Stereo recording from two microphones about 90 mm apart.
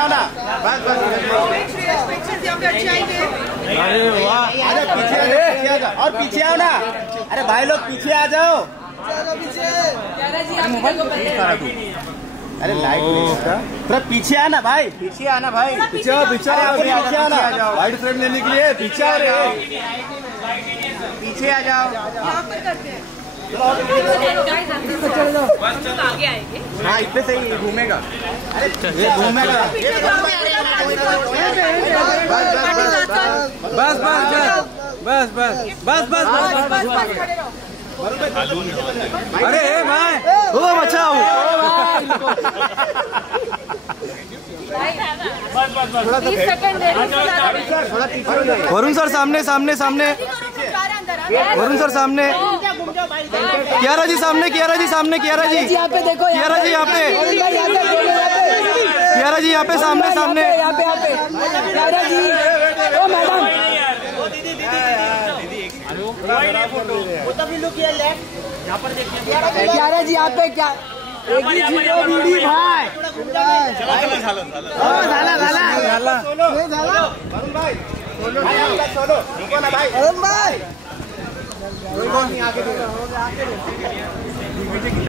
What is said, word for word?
बस अरे वाह, अरे पीछे आ जाओ और पीछे आओ ना। अरे भाई लोग पीछे आ जाओ, अरे लाइट थोड़ा पीछे आना भाई, पीछे आना भाई, पीछे आओ, पीछे आओ, पीछे आना वाइट फ्रेम लेने के लिए पीछे आ रहे हो, पीछे आ जाओ। आगे आएंगे, हाँ इतने सही घूमेगा। अरे ये घूमेगा, बस बस बस बस बस बस बस अरे भाई वो बचाओ, वरुण सर सामने सामने सामने, वरुण सर सामने, कियारा जी सामने, कियारा जी सामने, कियारा जी यहाँ पे देखो, कियारा जी यहाँ पे, कियारा जी यहाँ पे सामने सामने, यहाँ पे यहाँ पे कियारा जी, ओ मैडम, यहाँ पर देखिए कियारा जी यहाँ पे, क्या एक ही जीरो बीड़ी भाई, झाला झाला झाला झाला झाला झाला वरुण भाई सोलो रुको ना भाई, वरुण भाई आगे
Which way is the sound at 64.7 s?
40° left (ahead or behind).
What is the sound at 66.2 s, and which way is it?
Speech, 40° left (ahead or behind).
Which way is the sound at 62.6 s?
35° left (ahead or behind).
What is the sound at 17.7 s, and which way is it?
A man's voice, 35° left (ahead or behind).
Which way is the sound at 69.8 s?
35° left (ahead or behind).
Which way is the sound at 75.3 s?
30° right (ahead or behind).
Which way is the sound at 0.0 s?
30° right (ahead or behind).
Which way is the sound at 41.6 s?
30° right (ahead or behind).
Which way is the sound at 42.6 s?
35° right (ahead or behind).